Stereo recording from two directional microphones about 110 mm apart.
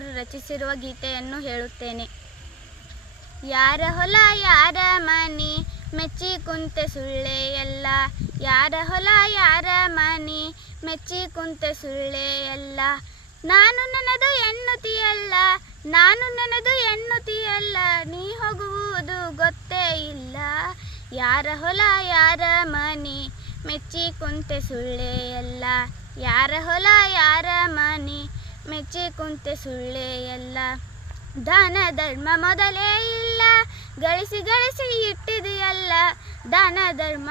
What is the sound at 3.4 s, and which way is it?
Child singing, 45° left (ahead or behind).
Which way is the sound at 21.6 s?
45° left (ahead or behind).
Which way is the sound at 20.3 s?
40° left (ahead or behind).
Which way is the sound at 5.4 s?
45° left (ahead or behind).